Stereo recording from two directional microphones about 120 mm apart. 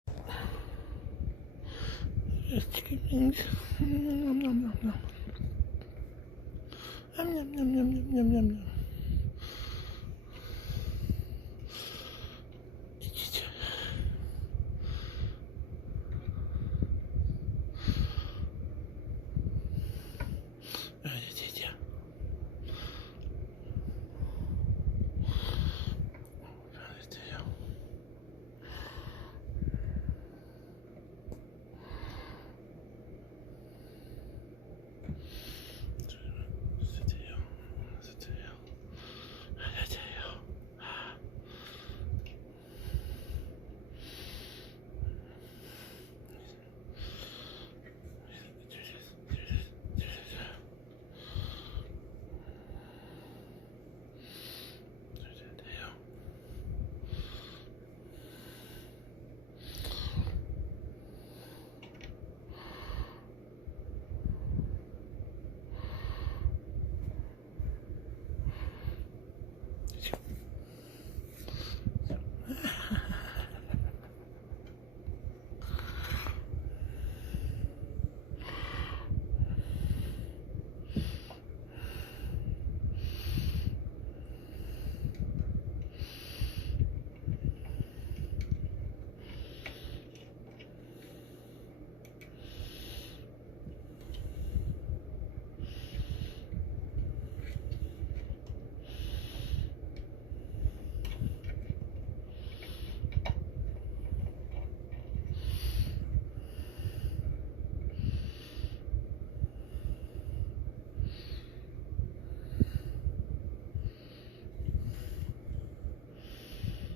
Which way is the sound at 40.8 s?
15° left (ahead or behind).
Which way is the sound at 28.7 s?
20° left (ahead or behind).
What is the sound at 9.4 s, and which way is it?
Snort, 30° left (ahead or behind).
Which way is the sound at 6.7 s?
25° left (ahead or behind).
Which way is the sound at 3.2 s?
15° left (ahead or behind).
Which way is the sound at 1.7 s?
15° left (ahead or behind).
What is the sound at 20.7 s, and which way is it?
Whispering, 25° left (ahead or behind).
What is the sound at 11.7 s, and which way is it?
Gasp, 25° left (ahead or behind).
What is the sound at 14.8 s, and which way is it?
Snort, 25° left (ahead or behind).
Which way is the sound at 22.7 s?
25° left (ahead or behind).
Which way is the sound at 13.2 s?
25° left (ahead or behind).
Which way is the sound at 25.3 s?
20° left (ahead or behind).